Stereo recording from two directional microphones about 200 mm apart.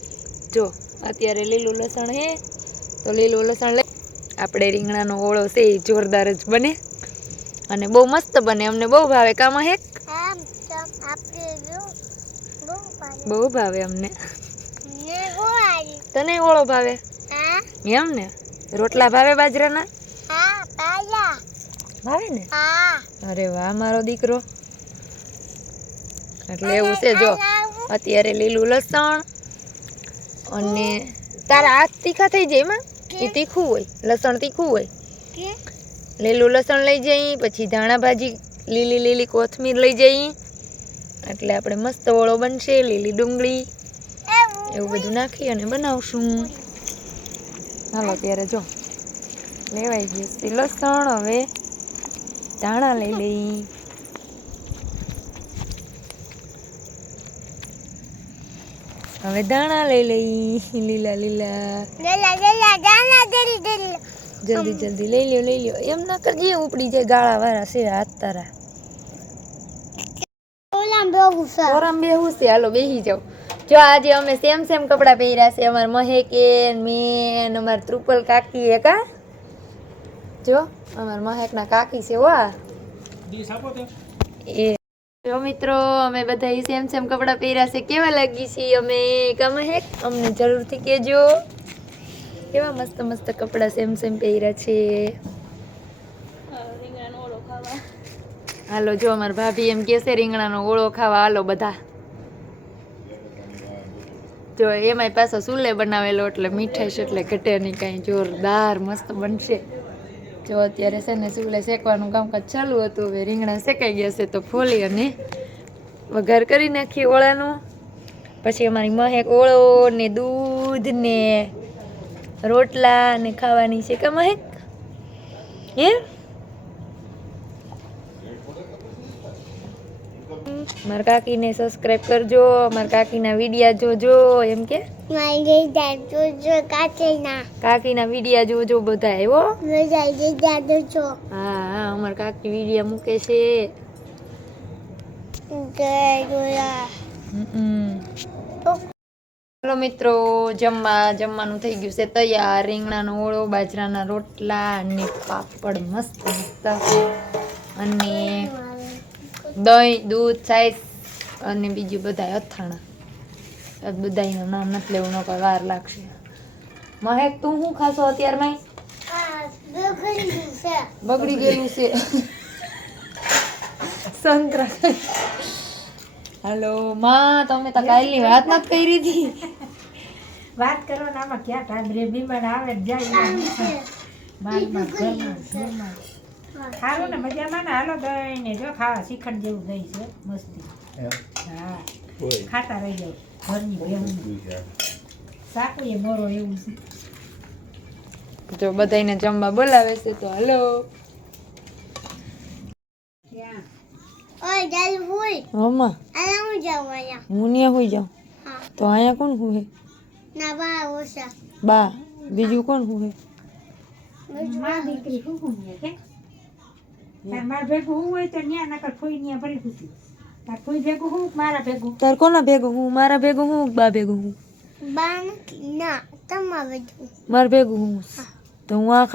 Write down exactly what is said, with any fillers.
જો અત્યારે લીલું લસણ હે તો લીલું લસણ લઈ આપણે રીંગણાનો ઓળો છે એ જોરદાર જ બને અને બહુ મસ્ત બને, અમને બહુ ભાવે. કામ હે બહુ ભાવે અમને. તને ઓળો ભાવે એમ ને? રોટલા ભાવે બાજરાના? ભાવે ને? અરે વાહ મારો દીકરો. એટલે એવું છે. જો અત્યારે લીલું લસણ અને તારા હાથ તીખા થઈ જાય એમાં, એ તીખું હોય, લસણ તીખું હોય. લીલું લસણ લઈ જઈ, પછી ધાણા ભાજી લીલી લીલી કોથમીર લઈ જઈ, એટલે આપણે મસ્ત ઓળો બનશે. લીલી ડુંગળી એવું બધું નાખી અને બનાવશું. હાલો ત્યારે જો લેવાઈ ગયું લસણ, હવે ધાણા લઈ લઈ. હવે ધાણા લઈ લઈ લીલા લીલા. જલ્દી જલ્દી લઈ લ્યો લઈ લ્યો. એમ ના કરજે, ઉપડી જાય ગાળા વાળા છે હાથ તારા. ઓરામ બેહું છે. હાલો બેહી જાવ. જો આજે અમે સેમ સેમ કપડા પહેર્યા છે. અમાર મહેકે મેન અમાર ત્રુપલ કાકી એ કા જો અમાર મહેકના કાકી છે વા એ. જો મિત્રો અમે બધા સેમ સેમ કપડા પહેર્યા છે. કેવા લાગી છે અમે કા મહેક? અમને જરૂરથી કહેજો. કેવા મસ્ત મસ્ત કપડા સેમ સેમ પહેર્યા છે. હાલો જો અમાર ભાભી એમ કે છે રીંગણાનો ઓળો ખાવા. હાલો બધા. જો એમાંય પાછો સુલે બનાવેલો એટલે મીઠાઈશ એટલે ઘટે નહીં કાંઈ. જોરદાર મસ્ત બનશે. જો અત્યારે છે ને સુલે શેકવાનું કામકાજ ચાલુ હતું. હવે રીંગણા શેકાઈ ગયા છે તો ફોલી અને વઘાર કરી નાખીએ ઓળાનું. પછી અમારી મહેક ઓળો ને દૂધ ને રોટલા ને ખાવાની છે કા મહેક? હે મારા કાકીને સબસ્ક્રાઇબ કરજો, મારા કાકીના વિડિયા જોજો. એમ કે કાકીના વિડિયા જોજો બધા. એવો હા હા અમારા કાકી વિડિયા મૂકે છે. ચાલો મિત્રો જમવા જમવાનું થઈ ગયું છે તૈયાર. રીંગણાનો ઓળો, બાજરાના રોટલા અને પાપડ મસ્ત મસ્ત અને દહીં, દૂધ, છાશ અને બીજું બધા અથાણા. બધાનું નામ નથી લેવું, નકર વાર લાગશે. મહેક તું શું ખાશો અત્યારમાં? બગડી ગયેલું છે સંતરા. હાલો માં તમે તો કાલની વાત નથી કરી હતી. વાત કરવાના આમાં ક્યાં ટાઈમ રે? બીમાર આવે જાય બારમાં ઘરમાં. હાલો ને મજામાં ને? હાલો દહીં ને જો ખાવા શ્રીખંડ જેવું દહીં છે મસ્તી. હા ખાતા રહી જાવ. ઘરની ભેવું સાકું એ મોરો એવું છે. જો બધાને જમવા બોલાવે છે તો હાલો. ઓય જલ હુઈ મમ્મા આયા હું જાવ આયા હું ને હુઈ જાવ. હા તો આયા કોણ હુએ? ના બા ઓસા બા. બીજું કોણ હુએ? માં દીકરી હું હુએ કે તાર માર ભેગું હું હોય તો ન્યા નકર ફોઈ ન્યા ભરી ખુશી. તાર ફોઈ ભેગું હું મારા ભેગું? તાર કોના ભેગું હું? મારા ભેગું હું બા ભેગું હું? બા ના તમારા ભેગું માર ભેગું હું. તો હું આ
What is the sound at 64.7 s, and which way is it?
Speech, 15° right (ahead or behind).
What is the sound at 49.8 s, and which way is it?
A child's voice, 15° left (ahead or behind).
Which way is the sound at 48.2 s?
10° left (ahead or behind).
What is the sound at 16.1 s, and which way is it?
Speech, centre (ahead or behind).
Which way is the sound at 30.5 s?
5° left (ahead or behind).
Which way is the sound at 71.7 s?
10° right (ahead or behind).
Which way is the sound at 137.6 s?
10° left (ahead or behind).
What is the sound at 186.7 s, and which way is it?
A woman's voice, 5° left (ahead or behind).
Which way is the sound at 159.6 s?
5° right (ahead or behind).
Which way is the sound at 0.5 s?
10° left (ahead or behind).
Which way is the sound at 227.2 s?
10° left (ahead or behind).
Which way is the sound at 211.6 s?
30° left (ahead or behind).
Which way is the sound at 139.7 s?
15° right (ahead or behind).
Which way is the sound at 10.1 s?
25° right (ahead or behind).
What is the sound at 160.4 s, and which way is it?
A woman's voice, 5° right (ahead or behind).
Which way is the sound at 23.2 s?
20° left (ahead or behind).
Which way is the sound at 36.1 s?
Centre (ahead or behind).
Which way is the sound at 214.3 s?
20° right (ahead or behind).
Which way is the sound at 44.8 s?
15° right (ahead or behind).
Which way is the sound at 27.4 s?
25° right (ahead or behind).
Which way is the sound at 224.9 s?
5° right (ahead or behind).